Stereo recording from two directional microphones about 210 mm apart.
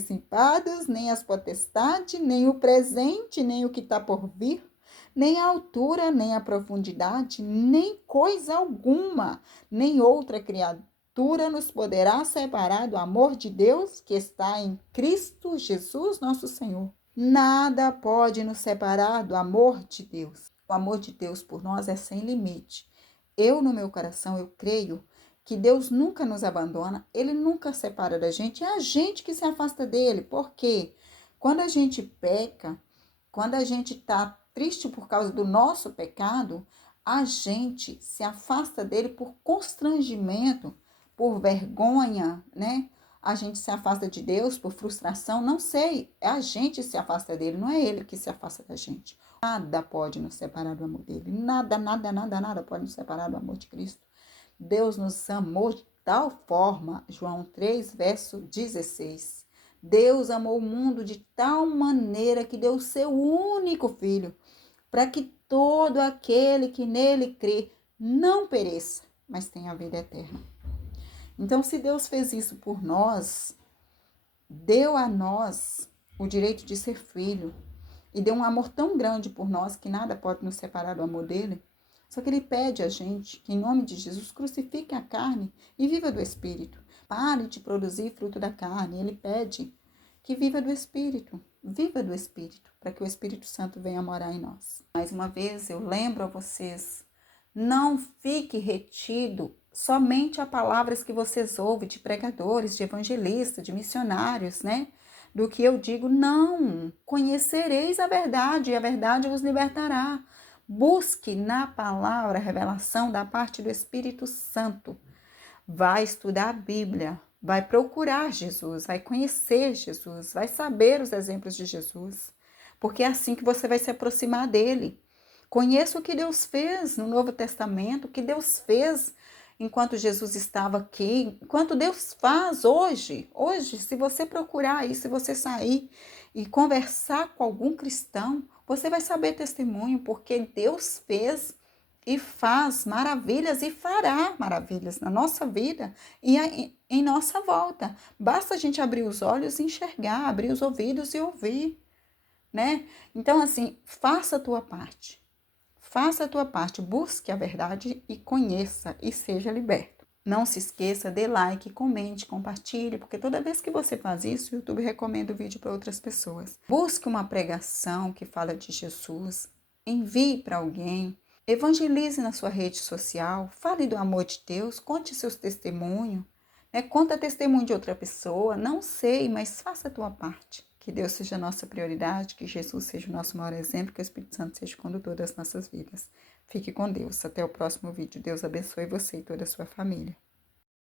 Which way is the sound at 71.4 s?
25° left (ahead or behind).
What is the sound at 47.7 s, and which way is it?
A woman's voice, 20° left (ahead or behind).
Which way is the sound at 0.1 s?
20° left (ahead or behind).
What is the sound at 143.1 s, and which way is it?
Speech, centre (ahead or behind).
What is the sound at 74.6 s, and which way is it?
Speech, 20° left (ahead or behind).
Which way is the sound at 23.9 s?
20° left (ahead or behind).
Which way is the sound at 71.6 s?
25° left (ahead or behind).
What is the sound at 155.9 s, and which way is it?
Speech, 5° left (ahead or behind).